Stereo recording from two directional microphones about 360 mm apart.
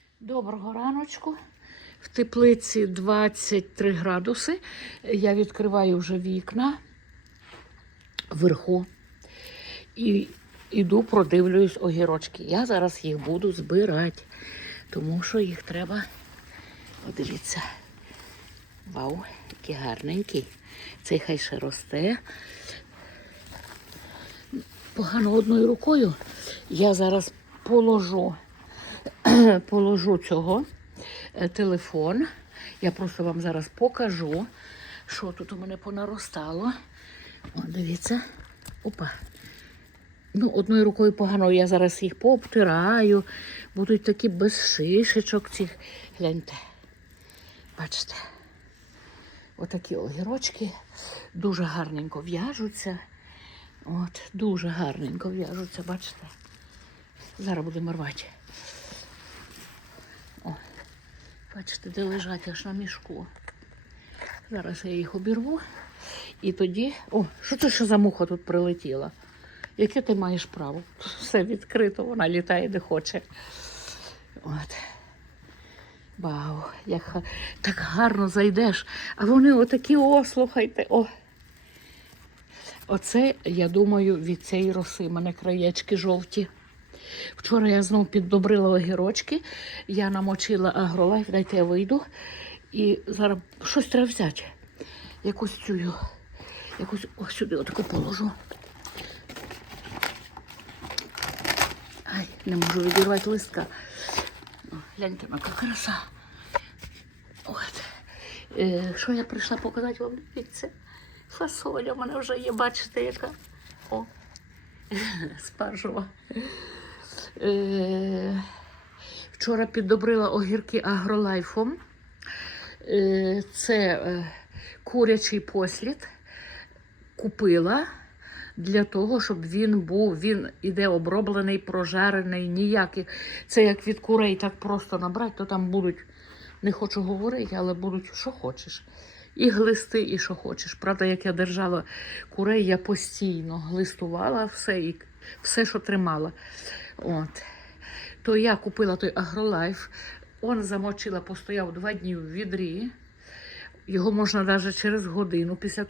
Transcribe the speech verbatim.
Доброго раночку. В теплиці двадцять три градуси. Я відкриваю вже вікна вверху і йду продивлююсь огірочки. Я зараз їх буду збирати, тому що їх треба, подивіться, вау, який гарненький. Цей хай ще росте. Погано одною рукою. Я зараз положу, положу цього телефон. Я просто вам зараз покажу, що тут у мене понаростало. О, дивіться. Опа. Ну, одною рукою погано. Я зараз їх пообтираю. Будуть такі без шишечок цих. Гляньте. Бачите. Отакі огірочки. Дуже гарненько в'яжуться. От, дуже гарненько в'яжуться, бачите? Зараз будемо рвати. О, бачите, де лежать аж на мішку. Зараз я їх обірву. І тоді... О, що це ще за муха тут прилетіла? Яке ти маєш право? Все відкрито, вона літає де хоче. От. Вау, як так гарно зайдеш. А вони отакі, о, слухайте, о. Оце, я думаю, від цієї роси. У мене краєчки жовті. Вчора я знов піддобрила огірочки. Я намочила агролайф. Дайте я вийду. І зараз щось треба взяти. Якусь цю, якусь, ось сюди отаку положу. Ай, не можу відірвати листка. О, гляньте, яка краса. От. Е, що я прийшла показати вам? Дивіться. Фасоля в мене вже є, бачите, яка. О, спаржева. Е, вчора піддобрила огірки агролайфом. Е, це е, курячий послід. Купила для того, щоб він був, він іде оброблений, прожарений, ніякий. Це як від курей так просто набрати, то там будуть, не хочу говорити, але будуть, що хочеш. І глисти, і що хочеш. Правда, як я держала курей, я постійно глистувала все, і все, що тримала. От. То я купила той агролайф, он замочила, постояв два дні в відрі. Його можна навіть через годину, після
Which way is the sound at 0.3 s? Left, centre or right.
Right.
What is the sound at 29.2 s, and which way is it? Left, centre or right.
Speech, centre.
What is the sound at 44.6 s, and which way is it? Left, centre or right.
Speech, centre.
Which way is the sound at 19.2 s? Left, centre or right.
Centre.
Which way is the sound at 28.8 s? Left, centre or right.
Centre.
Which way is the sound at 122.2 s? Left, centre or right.
Centre.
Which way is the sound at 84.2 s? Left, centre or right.
Centre.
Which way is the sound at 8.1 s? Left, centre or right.
Centre.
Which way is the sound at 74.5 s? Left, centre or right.
Centre.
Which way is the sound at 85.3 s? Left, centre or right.
Centre.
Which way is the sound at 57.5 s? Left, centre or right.
Centre.